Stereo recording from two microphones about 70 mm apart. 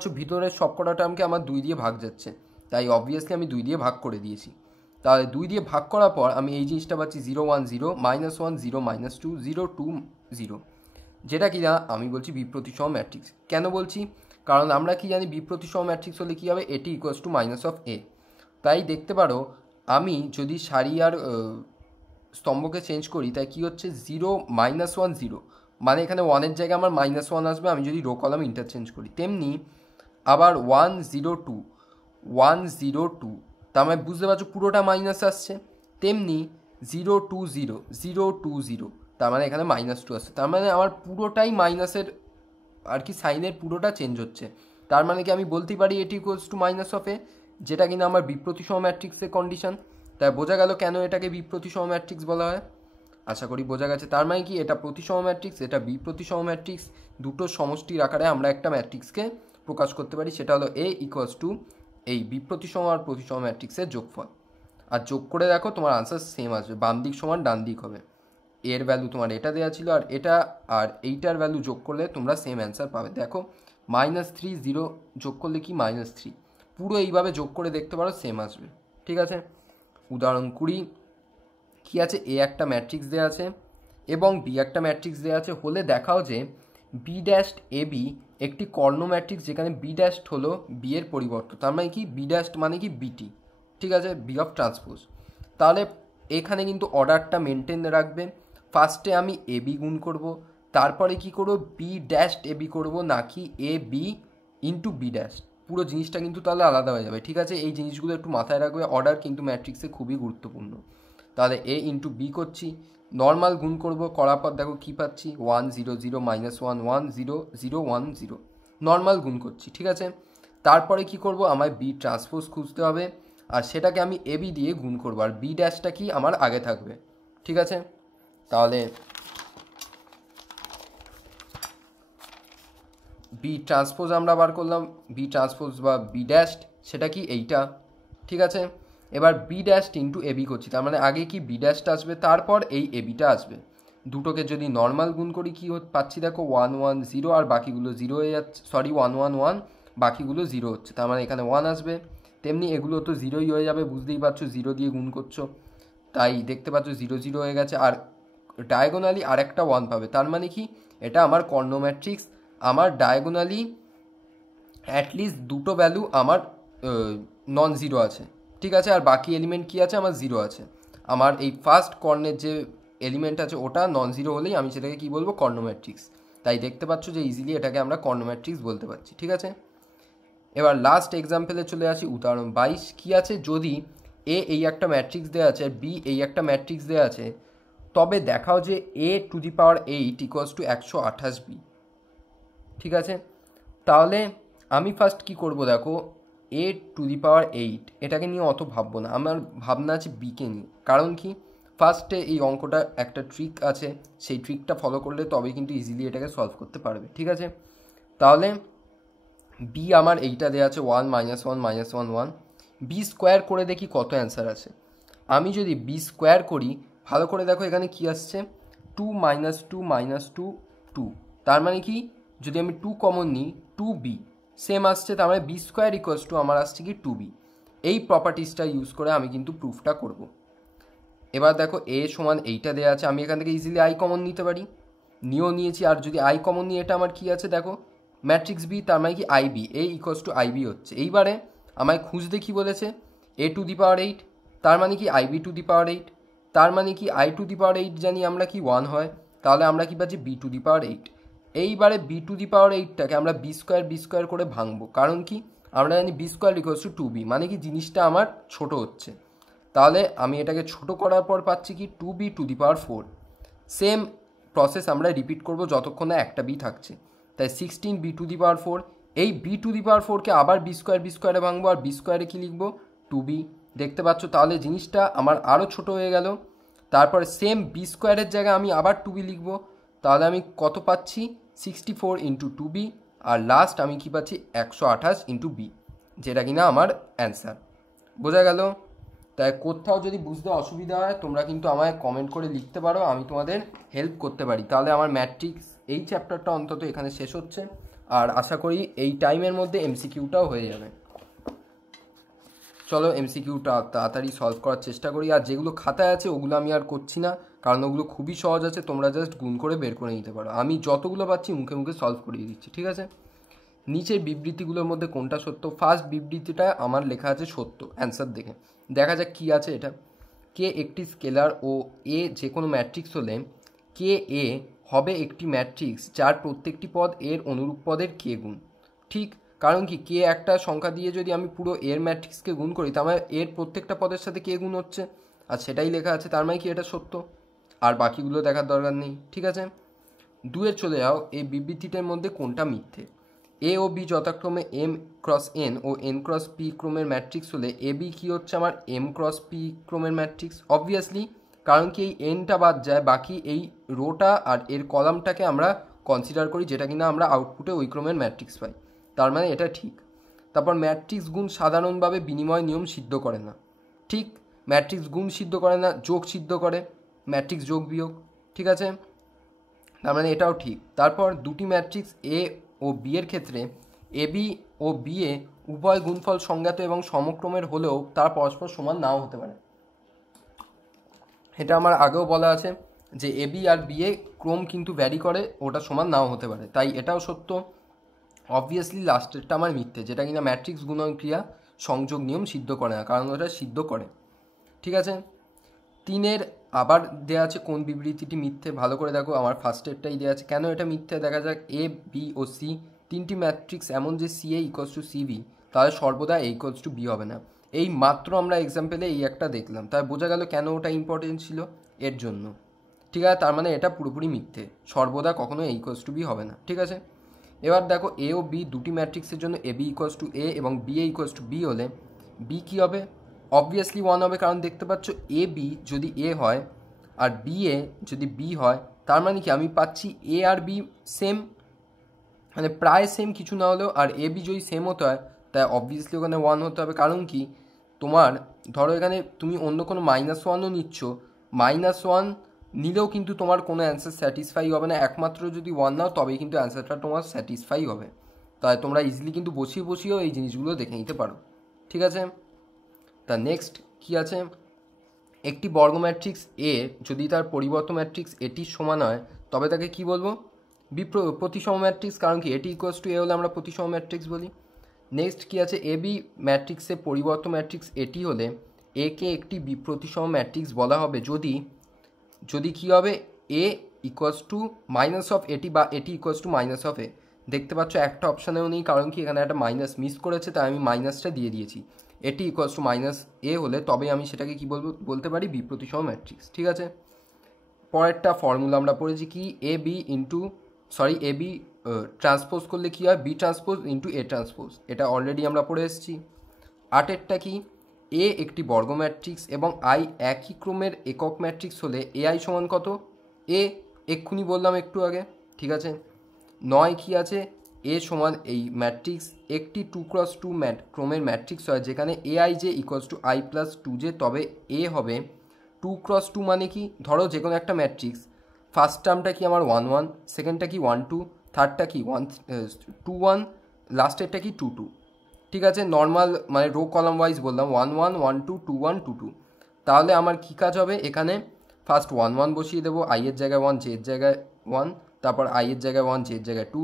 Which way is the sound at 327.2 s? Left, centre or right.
Centre.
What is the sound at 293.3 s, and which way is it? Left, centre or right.
Speech, left.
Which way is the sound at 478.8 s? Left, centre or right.
Centre.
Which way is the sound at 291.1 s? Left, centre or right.
Left.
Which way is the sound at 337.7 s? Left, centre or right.
Centre.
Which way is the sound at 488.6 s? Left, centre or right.
Centre.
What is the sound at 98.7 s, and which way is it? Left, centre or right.
Speech, centre.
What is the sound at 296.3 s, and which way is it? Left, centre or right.
Speech, centre.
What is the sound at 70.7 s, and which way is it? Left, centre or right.
Speech, centre.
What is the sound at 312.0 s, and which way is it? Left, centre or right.
Speech, centre.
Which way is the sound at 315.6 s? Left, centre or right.
Centre.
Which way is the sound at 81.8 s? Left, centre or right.
Centre.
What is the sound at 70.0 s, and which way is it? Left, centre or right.
Speech, centre.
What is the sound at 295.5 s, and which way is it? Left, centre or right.
A woman's voice, left.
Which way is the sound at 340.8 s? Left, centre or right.
Centre.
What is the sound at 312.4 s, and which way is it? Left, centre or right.
Speech, centre.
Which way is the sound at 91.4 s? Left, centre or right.
Centre.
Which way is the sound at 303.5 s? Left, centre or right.
Right.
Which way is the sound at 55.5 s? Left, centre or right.
Centre.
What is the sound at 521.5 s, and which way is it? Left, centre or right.
Speech, centre.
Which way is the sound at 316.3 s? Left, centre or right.
Centre.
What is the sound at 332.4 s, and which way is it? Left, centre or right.
Speech, centre.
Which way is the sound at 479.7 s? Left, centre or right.
Centre.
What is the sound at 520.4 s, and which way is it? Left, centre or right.
Speech, centre.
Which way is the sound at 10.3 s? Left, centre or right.
Centre.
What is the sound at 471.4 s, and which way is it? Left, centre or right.
Speech, centre.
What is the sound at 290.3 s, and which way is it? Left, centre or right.
Speech, left.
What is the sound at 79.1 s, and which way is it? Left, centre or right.
Speech, right.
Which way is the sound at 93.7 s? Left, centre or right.
Centre.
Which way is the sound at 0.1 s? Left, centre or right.
Right.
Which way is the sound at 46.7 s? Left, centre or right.
Centre.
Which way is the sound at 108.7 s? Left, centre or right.
Centre.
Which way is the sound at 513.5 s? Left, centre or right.
Centre.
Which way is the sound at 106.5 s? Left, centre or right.
Right.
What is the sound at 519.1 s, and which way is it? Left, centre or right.
Speech, right.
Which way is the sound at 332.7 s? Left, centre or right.
Centre.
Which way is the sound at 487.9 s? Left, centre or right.
Centre.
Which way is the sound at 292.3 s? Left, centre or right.
Centre.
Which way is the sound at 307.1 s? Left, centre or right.
Right.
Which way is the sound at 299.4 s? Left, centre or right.
Centre.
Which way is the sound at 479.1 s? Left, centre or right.
Left.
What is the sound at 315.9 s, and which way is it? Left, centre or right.
Speech, right.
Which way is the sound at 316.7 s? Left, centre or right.
Centre.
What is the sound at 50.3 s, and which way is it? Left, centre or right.
Speech, centre.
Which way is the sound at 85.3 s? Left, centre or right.
Left.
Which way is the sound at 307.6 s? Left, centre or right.
Right.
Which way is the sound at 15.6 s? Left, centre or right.
Centre.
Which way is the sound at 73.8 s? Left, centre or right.
Centre.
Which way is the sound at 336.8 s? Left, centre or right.
Centre.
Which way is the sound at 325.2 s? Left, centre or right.
Centre.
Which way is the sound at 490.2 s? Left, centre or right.
Centre.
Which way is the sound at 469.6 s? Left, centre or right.
Centre.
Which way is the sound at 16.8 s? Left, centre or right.
Centre.